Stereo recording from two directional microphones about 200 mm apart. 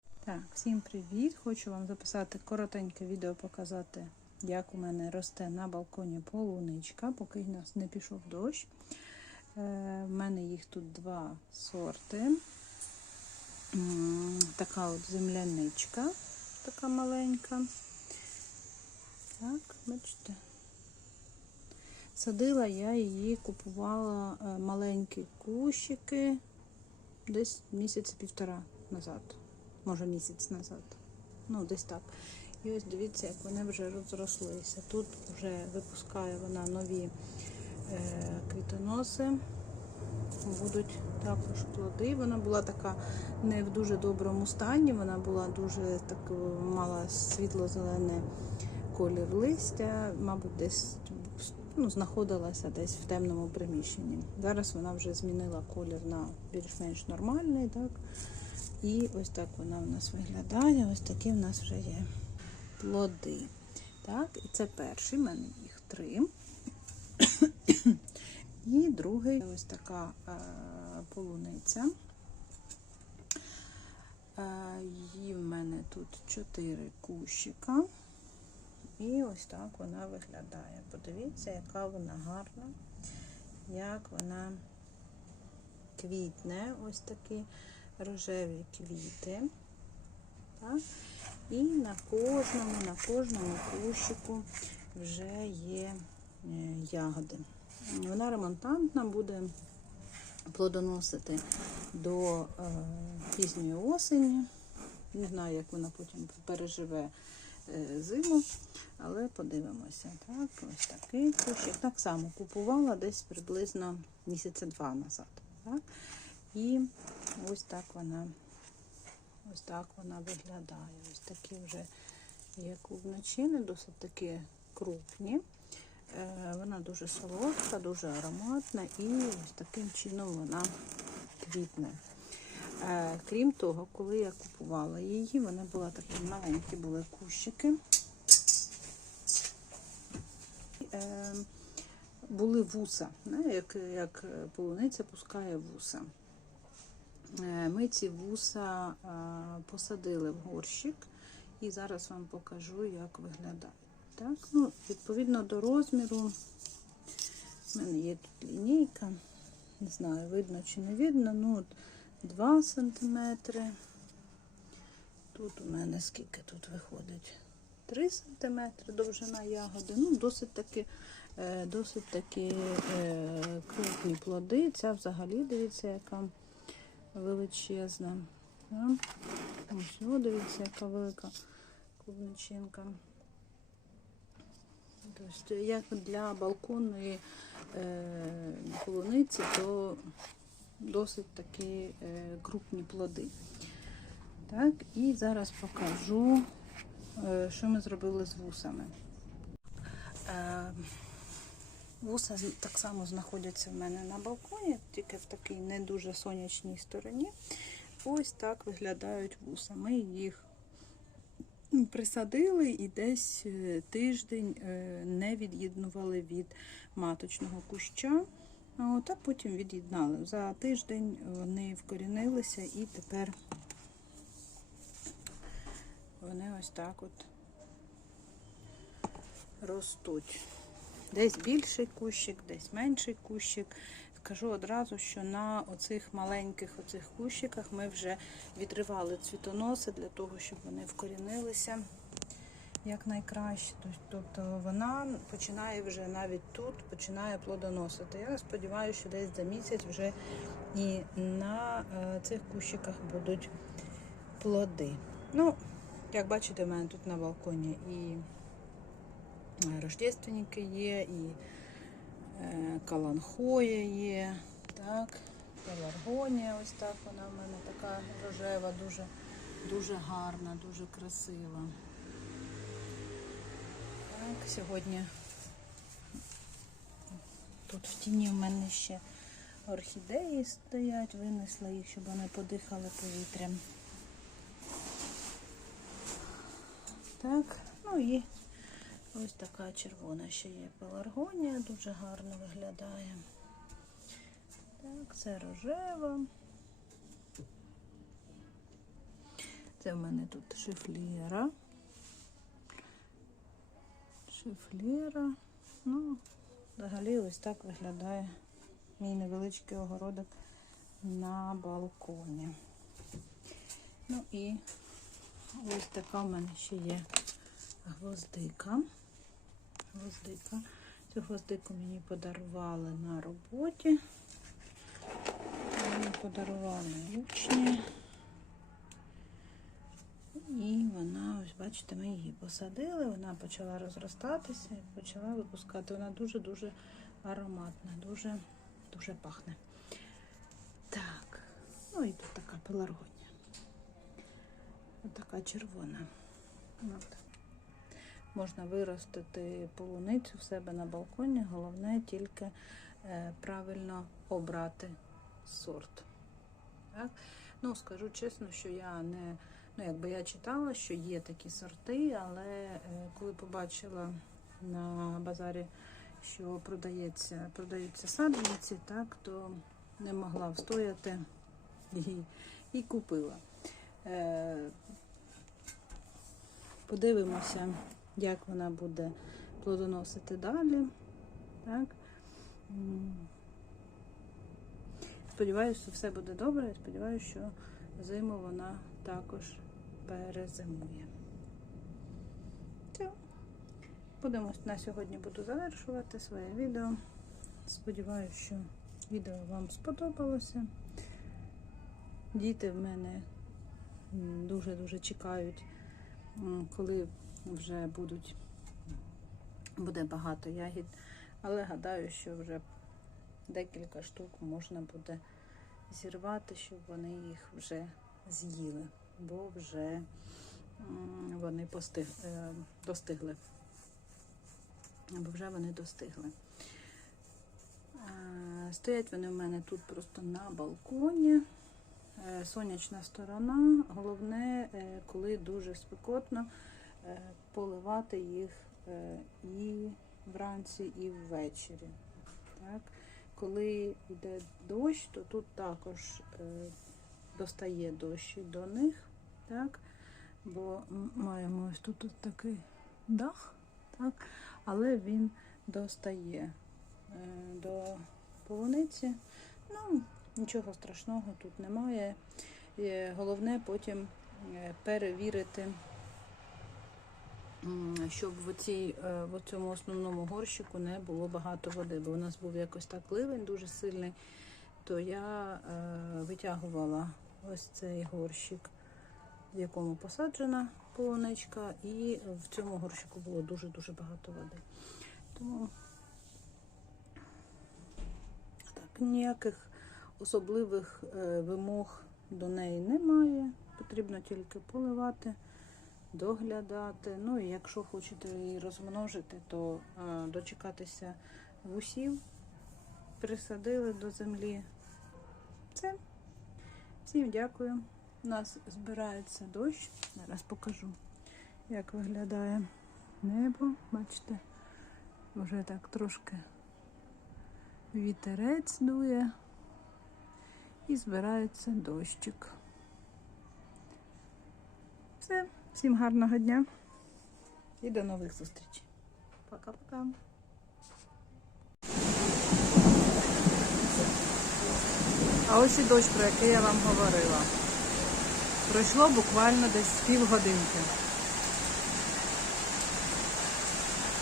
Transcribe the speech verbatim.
Так, всім привіт! Хочу вам записати коротеньке відео, показати, як у мене росте на балконі полуничка, поки в нас не пішов дощ. У мене їх тут два сорти. Така от земляничка, така маленька. Так, бачите. Садила я її, купувала маленькі кущики десь місяць-півтора назад. Може місяць назад. Ну, десь так. І ось дивіться, як вони вже розрослися. Тут вже випускає вона нові е, квітоноси. Будуть також плоди. Вона була така не в дуже доброму стані. Вона була дуже так, мала світло-зелений колір листя. Мабуть, десь ну, знаходилася десь в темному приміщенні. Зараз вона вже змінила колір на більш-менш нормальний, так? І ось так вона у нас виглядає, ось такі в нас вже є плоди. Так, і це перший, в мене їх три. І другий, ось така е, полуниця. Е, її в мене тут чотири кущика. І ось так вона виглядає. Подивіться, яка вона гарна, як вона квітне, ось такі рожеві квіти. Так? І на кожному, на кожному кущику вже є ягоди. Вона ремонтантна, буде плодоносити до е, пізньої осені. Не знаю, як вона потім переживе е, зиму, але подивимося. Так, ось такий кущик. Так само купувала десь приблизно місяця два назад. Так? І ось так вона, ось так вона виглядає. Ось такі вже є клубничини, досить такі крупні. Е, вона дуже солодка, дуже ароматна і ось таким чином вона квітне. Е, крім того, коли я купувала її, вона була такі маленькі були кущики. Е, були вуса, не? Як, як полуниця пускає вуса. Ми ці вуса посадили в горщик і зараз вам покажу, як виглядають. Так? Ну, відповідно до розміру, в мене є тут лінійка, не знаю, видно чи не видно, ну от два сантиметри. Тут у мене скільки тут виходить? три сантиметри довжина ягоди. Ну, досить таки, досить таки крупні плоди. Ця взагалі, дивіться, яка величезна. Ось, о, дивіться, яка велика клубничинка. Тобто, як для балконної е, полуниці, то досить такі е, крупні плоди. Так, і зараз покажу, е, що ми зробили з вусами. Е, Вуса так само знаходяться в мене на балконі, тільки в такій не дуже сонячній стороні. Ось так виглядають вуса. Ми їх присадили і десь тиждень не від'єднували від маточного куща, а потім від'єднали. За тиждень вони вкорінилися і тепер вони ось так от ростуть. Десь більший кущик, десь менший кущик. Скажу одразу, що на оцих маленьких оцих кущиках ми вже відривали цвітоноси для того, щоб вони вкорінилися якнайкраще. Тобто вона починає вже навіть тут, починає плодоносити. Я сподіваюся, що десь за місяць вже і на цих кущиках будуть плоди. Ну, як бачите, в мене тут на балконі і рождественники є, і е, каланхоя є, так, пеларгонія, ось так вона в мене така рожева, дуже, дуже гарна, дуже красива. Так, сьогодні Тут в тіні в мене ще орхідеї стоять, винесла їх, щоб вони подихали повітрям. Так, ну і ось така червона ще є пеларгонія, дуже гарно виглядає. Так, це рожева. Це в мене тут шифлера. Шифлера. Ну, взагалі ось так виглядає мій невеличкий огородик на балконі. Ну і ось така в мене ще є гвоздика. Гвоздика. Цю гвоздику мені подарували на роботі. Мені подарували учні. І вона, ось бачите, ми її посадили, вона почала розростатися і почала випускати. Вона дуже-дуже ароматна, дуже, дуже пахне. Так, ну і тут така пеларгонія. Ось така червона. От. Можна виростити полуницю в себе на балконі, головне тільки е, правильно обрати сорт. Так? Ну, скажу чесно, що я не, ну, якби я читала, що є такі сорти, але е, коли побачила на базарі, що продається, продаються саджанці, так, то не могла встояти і, і купила. Е, подивимося, як вона буде плодоносити далі. Так. Сподіваюся, що все буде добре, і сподіваюся, що зиму вона також перезимує. Все. Будемо на сьогодні буду завершувати своє відео. Сподіваюся, що відео вам сподобалося. Діти в мене дуже-дуже чекають, коли вже будуть, буде багато ягід, але гадаю, що вже декілька штук можна буде зірвати, щоб вони їх вже з'їли, бо вже вони постиг, достигли. Бо вже вони достигли. Стоять вони в мене тут просто на балконі. Сонячна сторона. Головне, коли дуже спекотно, поливати їх і вранці, і ввечері. Так? Коли йде дощ, то тут також достає дощ до них. Так? Бо маємо ось тут, тут такий дах, так? Але він достає до полуниці. Ну, нічого страшного тут немає. Головне потім перевірити, щоб в, оцій, в цьому основному горщику не було багато води, бо у нас був якось так ливень дуже сильний, то я витягувала ось цей горщик, в якому посаджена полуничка, і в цьому горщику було дуже-дуже багато води. Тому так, ніяких особливих вимог до неї немає, потрібно тільки поливати, доглядати. Ну і якщо хочете її розмножити, то а, дочекатися вусів, присадили до землі. Це. Всім дякую. У нас збирається дощ. Зараз покажу, як виглядає небо. Бачите, вже так трошки вітерець дує і збирається дощик. Все. Всім гарного дня і до нових зустрічей. Пока-пока. А ось і дощ, про який я вам говорила. Пройшло буквально десь півгодинки.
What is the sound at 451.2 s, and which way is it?
Speech, 10° left (ahead or behind).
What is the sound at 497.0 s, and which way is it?
A woman's voice, 15° left (ahead or behind).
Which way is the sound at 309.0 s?
10° left (ahead or behind).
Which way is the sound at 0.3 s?
5° left (ahead or behind).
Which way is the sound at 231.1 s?
15° left (ahead or behind).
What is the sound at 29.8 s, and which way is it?
Speech, 20° left (ahead or behind).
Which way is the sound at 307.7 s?
5° left (ahead or behind).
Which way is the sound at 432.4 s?
10° left (ahead or behind).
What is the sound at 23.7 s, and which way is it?
Speech, 15° left (ahead or behind).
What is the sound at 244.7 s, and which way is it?
Speech, 15° left (ahead or behind).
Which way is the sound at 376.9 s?
25° left (ahead or behind).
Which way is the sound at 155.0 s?
20° left (ahead or behind).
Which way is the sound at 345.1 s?
15° left (ahead or behind).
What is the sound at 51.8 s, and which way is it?
Speech, 20° left (ahead or behind).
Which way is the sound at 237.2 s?
Centre (ahead or behind).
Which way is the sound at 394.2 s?
Centre (ahead or behind).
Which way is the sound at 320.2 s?
10° right (ahead or behind).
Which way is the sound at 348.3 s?
5° left (ahead or behind).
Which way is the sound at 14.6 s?
10° left (ahead or behind).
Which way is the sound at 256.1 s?
10° left (ahead or behind).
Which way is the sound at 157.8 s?
20° left (ahead or behind).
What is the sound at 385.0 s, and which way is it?
A woman's voice, 10° left (ahead or behind).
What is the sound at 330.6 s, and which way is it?
Speech, 5° right (ahead or behind).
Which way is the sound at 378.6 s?
20° left (ahead or behind).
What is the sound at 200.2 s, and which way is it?
Speech, centre (ahead or behind).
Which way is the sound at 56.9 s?
20° left (ahead or behind).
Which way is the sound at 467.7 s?
Centre (ahead or behind).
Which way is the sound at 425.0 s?
Centre (ahead or behind).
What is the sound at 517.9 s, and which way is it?
A woman's voice, 15° left (ahead or behind).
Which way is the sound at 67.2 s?
25° left (ahead or behind).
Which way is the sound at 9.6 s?
10° left (ahead or behind).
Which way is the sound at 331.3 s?
5° right (ahead or behind).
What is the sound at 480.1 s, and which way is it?
Speech, 10° left (ahead or behind).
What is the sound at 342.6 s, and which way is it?
Speech, 15° left (ahead or behind).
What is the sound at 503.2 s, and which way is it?
A woman's voice, centre (ahead or behind).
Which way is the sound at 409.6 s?
10° left (ahead or behind).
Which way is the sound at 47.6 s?
20° left (ahead or behind).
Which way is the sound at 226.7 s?
5° left (ahead or behind).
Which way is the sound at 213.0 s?
10° left (ahead or behind).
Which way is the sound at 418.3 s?
15° right (ahead or behind).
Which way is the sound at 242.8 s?
10° left (ahead or behind).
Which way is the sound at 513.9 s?
15° left (ahead or behind).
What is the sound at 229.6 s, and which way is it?
Speech, 15° left (ahead or behind).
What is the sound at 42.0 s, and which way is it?
Speech, 15° left (ahead or behind).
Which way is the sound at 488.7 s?
10° left (ahead or behind).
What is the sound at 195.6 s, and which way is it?
Speech, 15° left (ahead or behind).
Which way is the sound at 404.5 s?
25° left (ahead or behind).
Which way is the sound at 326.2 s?
5° right (ahead or behind).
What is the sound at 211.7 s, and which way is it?
Speech, 5° left (ahead or behind).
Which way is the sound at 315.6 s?
25° left (ahead or behind).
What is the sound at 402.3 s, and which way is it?
Speech, 15° left (ahead or behind).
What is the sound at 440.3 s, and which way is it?
Speech, 15° left (ahead or behind).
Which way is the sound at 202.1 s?
20° left (ahead or behind).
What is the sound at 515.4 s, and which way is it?
A woman's voice, 10° left (ahead or behind).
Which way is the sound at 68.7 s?
15° left (ahead or behind).